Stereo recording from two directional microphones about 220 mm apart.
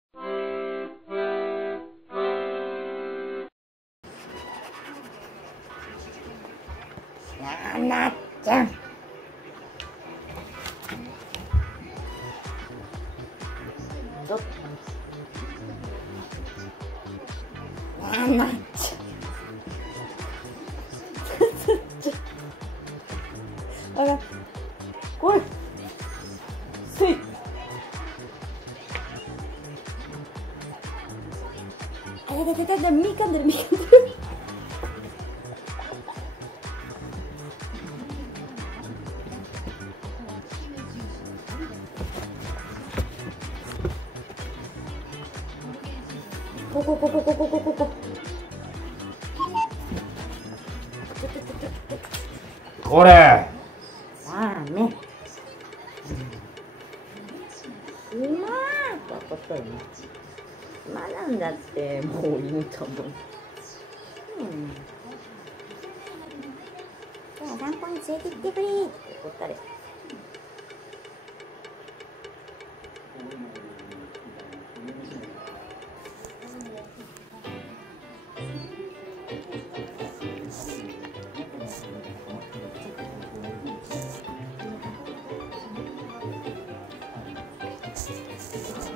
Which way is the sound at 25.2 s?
25° left (ahead or behind).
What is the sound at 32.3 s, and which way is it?
Speech, 25° left (ahead or behind).